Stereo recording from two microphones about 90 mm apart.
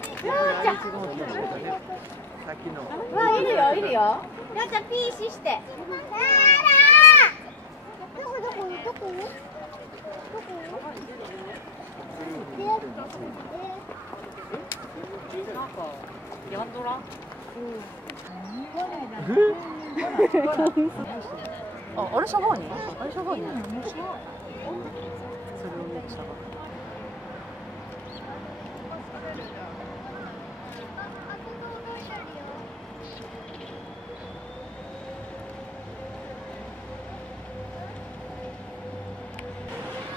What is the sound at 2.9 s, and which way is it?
Speech, 20° left (ahead or behind).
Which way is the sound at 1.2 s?
25° left (ahead or behind).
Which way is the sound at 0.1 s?
25° left (ahead or behind).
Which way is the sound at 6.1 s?
25° left (ahead or behind).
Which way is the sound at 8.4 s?
25° left (ahead or behind).